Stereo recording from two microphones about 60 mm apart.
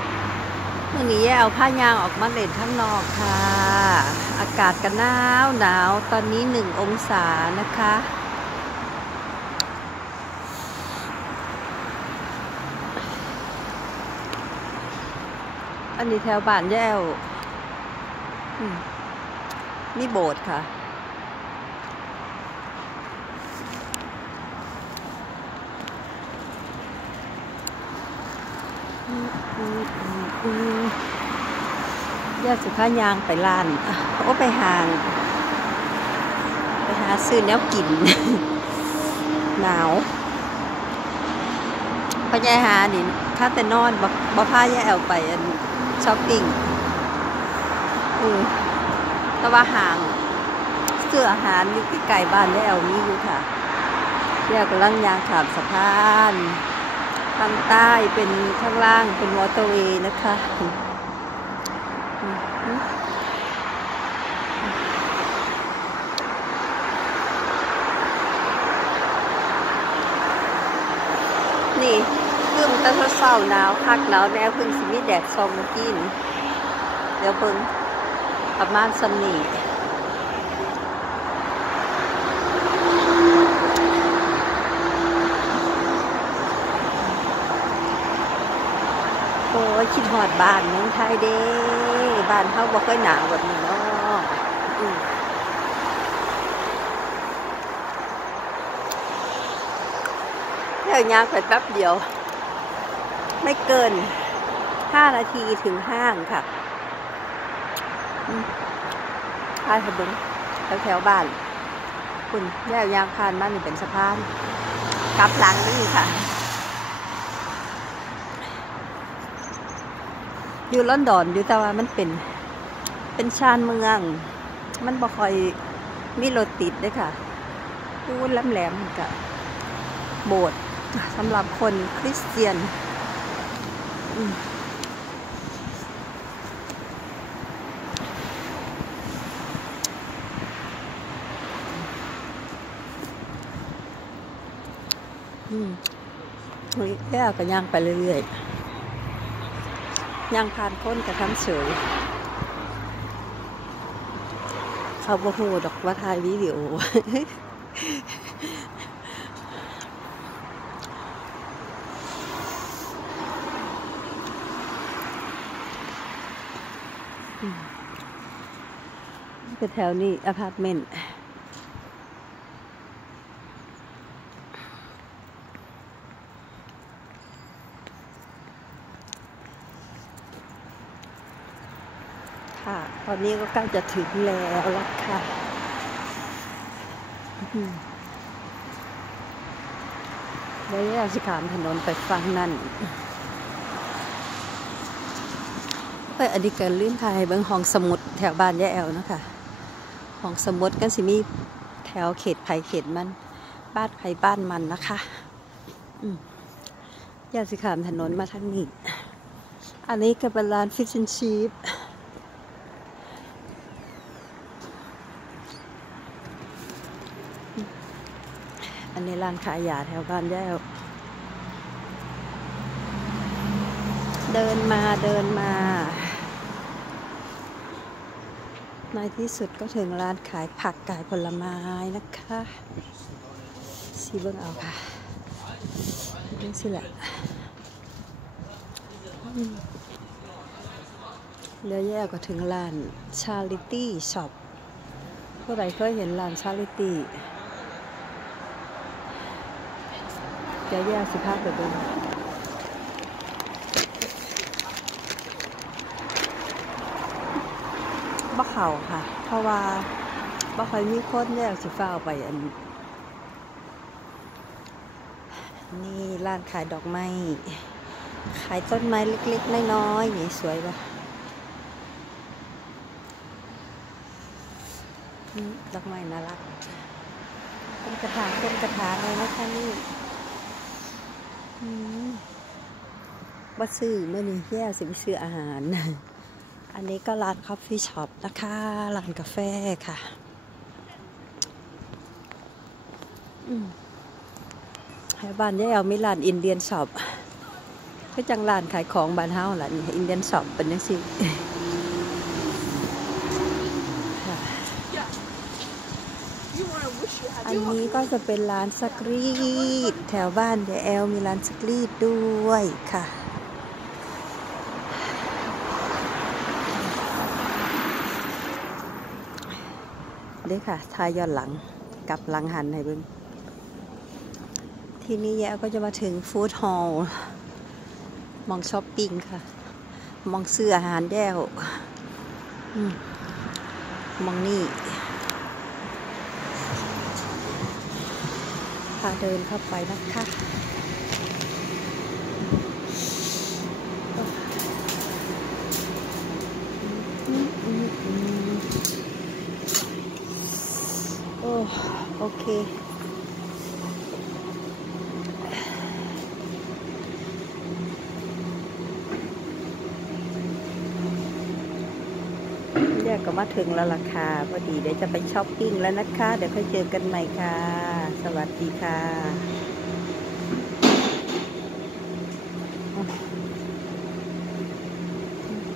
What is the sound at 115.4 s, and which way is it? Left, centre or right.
Speech, right.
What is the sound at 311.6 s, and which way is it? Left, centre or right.
Speech, right.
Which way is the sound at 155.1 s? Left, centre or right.
Left.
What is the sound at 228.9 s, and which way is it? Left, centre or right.
Speech, centre.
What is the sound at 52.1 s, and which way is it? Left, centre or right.
Speech, right.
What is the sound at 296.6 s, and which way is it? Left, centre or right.
Speech, centre.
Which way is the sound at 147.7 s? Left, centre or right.
Left.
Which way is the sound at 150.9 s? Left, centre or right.
Centre.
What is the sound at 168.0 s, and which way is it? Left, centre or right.
Vehicle, left.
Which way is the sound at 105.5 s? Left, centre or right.
Right.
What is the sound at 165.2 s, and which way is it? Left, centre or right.
Vehicle, centre.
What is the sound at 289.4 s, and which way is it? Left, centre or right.
Speech, centre.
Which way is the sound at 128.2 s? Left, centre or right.
Right.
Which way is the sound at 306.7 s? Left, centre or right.
Left.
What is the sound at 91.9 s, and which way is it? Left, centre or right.
Vehicle, right.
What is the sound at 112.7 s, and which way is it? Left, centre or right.
Speech, right.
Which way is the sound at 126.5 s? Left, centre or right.
Right.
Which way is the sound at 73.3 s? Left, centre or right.
Right.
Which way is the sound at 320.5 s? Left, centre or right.
Right.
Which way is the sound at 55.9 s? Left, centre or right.
Right.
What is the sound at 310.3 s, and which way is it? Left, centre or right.
Speech, right.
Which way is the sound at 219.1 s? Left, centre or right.
Centre.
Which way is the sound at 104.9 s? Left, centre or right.
Right.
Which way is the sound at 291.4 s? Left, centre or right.
Left.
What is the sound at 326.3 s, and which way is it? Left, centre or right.
A woman's voice, centre.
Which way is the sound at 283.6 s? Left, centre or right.
Left.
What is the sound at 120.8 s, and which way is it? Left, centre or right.
Speech, centre.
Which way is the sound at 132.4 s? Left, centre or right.
Right.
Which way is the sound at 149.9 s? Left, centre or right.
Left.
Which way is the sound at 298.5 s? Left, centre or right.
Left.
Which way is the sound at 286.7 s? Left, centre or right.
Left.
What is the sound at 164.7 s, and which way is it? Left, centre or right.
Vehicle, left.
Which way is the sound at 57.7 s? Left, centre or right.
Right.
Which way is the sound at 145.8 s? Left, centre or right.
Left.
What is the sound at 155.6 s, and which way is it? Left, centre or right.
Speech, centre.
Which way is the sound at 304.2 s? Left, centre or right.
Left.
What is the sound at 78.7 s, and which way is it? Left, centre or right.
Speech, right.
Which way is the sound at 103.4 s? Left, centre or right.
Right.